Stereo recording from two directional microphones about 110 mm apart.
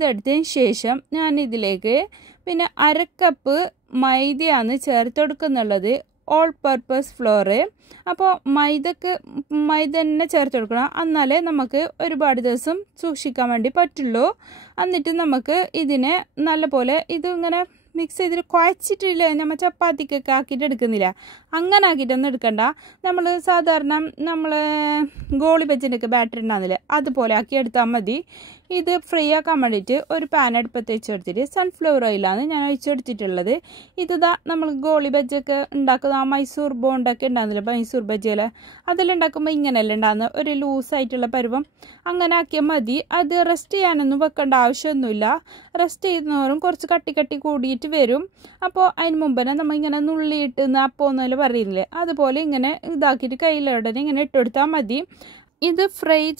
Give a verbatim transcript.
വറുത്തെടുത്തതിന് ശേഷം ഞാൻ ഇതിലേക്ക് പിന്നെ അര കപ്പ് മൈദയാണ് ചേർത്ത് കൊടുക്കുന്നുള്ളത്, ഓൾ പർപ്പസ് ഫ്ലോറ്. അപ്പോൾ മൈദക്ക് മൈദ തന്നെ ചേർത്ത് കൊടുക്കണം, എന്നാലേ നമുക്ക് ഒരുപാട് ദിവസം സൂക്ഷിക്കാൻ വേണ്ടി പറ്റുള്ളൂ. എന്നിട്ട് നമുക്ക് ഇതിനെ നല്ലപോലെ ഇത് ഇങ്ങനെ മിക്സ് ചെയ്തിട്ട് കുഴച്ചിട്ടില്ല, നമ്മൾ ചപ്പാത്തിക്കൊക്കെ ആക്കിയിട്ട് എടുക്കുന്നില്ല, അങ്ങനെ ആക്കിയിട്ടൊന്നും എടുക്കണ്ട. നമ്മൾ സാധാരണ നമ്മൾ ഗോളി ബജ്ജിൻ്റെയൊക്കെ ബാറ്റർ ഉണ്ടാകുന്നില്ല, അതുപോലെ ആക്കി എടുത്താൽ മതി. ഇത് ഫ്രൈ ആക്കാൻ വേണ്ടിയിട്ട് ഒരു പാൻ അടുപ്പത്ത് വെച്ചെടുത്തിട്ട് സൺഫ്ലവർ ഓയിലാണ് ഞാൻ ഒഴിച്ചെടുത്തിട്ടുള്ളത്. ഇതാ നമ്മൾ ഗോളി ബജ്ജൊക്കെ ഉണ്ടാക്കുന്ന ആ മൈസൂർ ബോണ്ടൊക്കെ ഉണ്ടാകുന്നില്ല, മൈസൂർ ബജ്ജിയിൽ അതെല്ലാം ഉണ്ടാക്കുമ്പോൾ ഇങ്ങനെയല്ല ഉണ്ടാകുന്ന ഒരു ലൂസായിട്ടുള്ള പരുവം, അങ്ങനെ ആക്കിയാൽ മതി. അത് റെസ്റ്റ് ചെയ്യാനൊന്നും വെക്കേണ്ട ആവശ്യമൊന്നുമില്ല, റെസ്റ്റ് ചെയ്യുന്നവരും കുറച്ച് കട്ടി കട്ടി കൂടിയിട്ട് വരും. അപ്പോൾ അതിന് മുമ്പ് തന്നെ നമ്മൾ ഇങ്ങനെ നുള്ളിയിട്ട് അപ്പോൾ ഒന്നുമല്ല പറയുന്നില്ലേ, അതുപോലെ ഇങ്ങനെ ഇതാക്കിയിട്ട് കയ്യിലുടനെ ഇങ്ങനെ ഇട്ടുകൊടുത്താൽ മതി. ഇത് ഫ്രൈ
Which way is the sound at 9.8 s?
35° right (ahead or behind).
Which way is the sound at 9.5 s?
20° right (ahead or behind).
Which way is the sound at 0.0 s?
35° right (ahead or behind).